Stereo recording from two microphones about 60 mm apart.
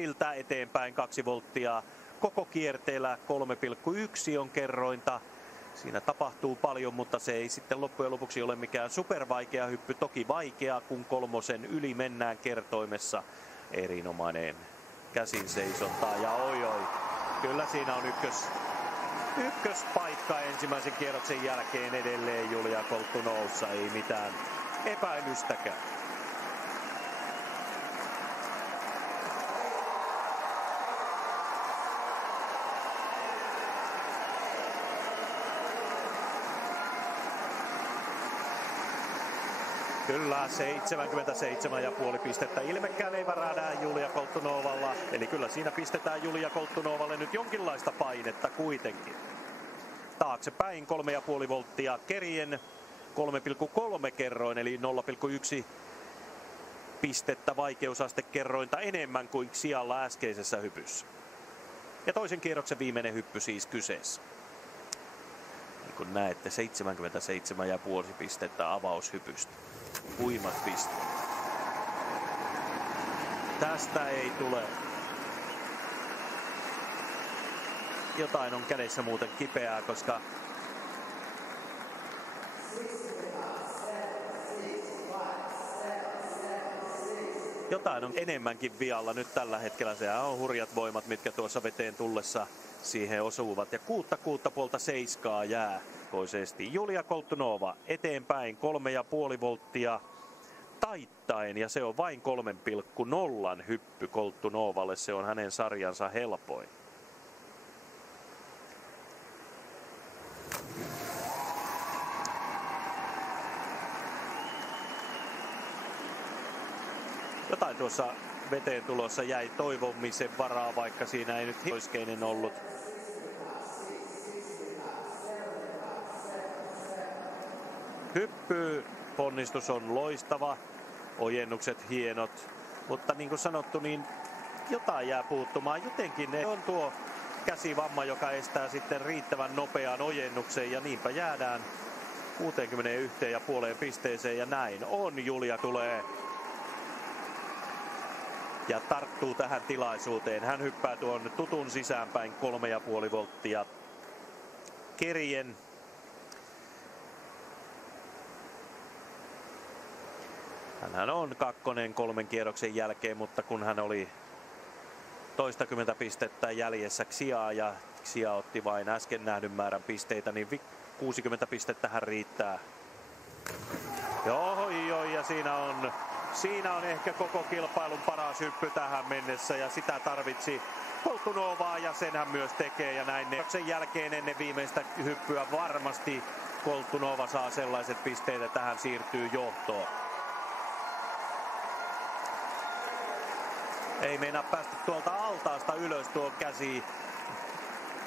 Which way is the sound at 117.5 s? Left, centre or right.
Centre.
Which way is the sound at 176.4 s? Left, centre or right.
Centre.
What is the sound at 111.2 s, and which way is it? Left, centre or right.
Vehicle, centre.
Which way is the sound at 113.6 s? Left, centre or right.
Left.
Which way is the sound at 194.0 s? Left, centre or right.
Centre.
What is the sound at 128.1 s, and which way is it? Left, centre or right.
Speech, centre.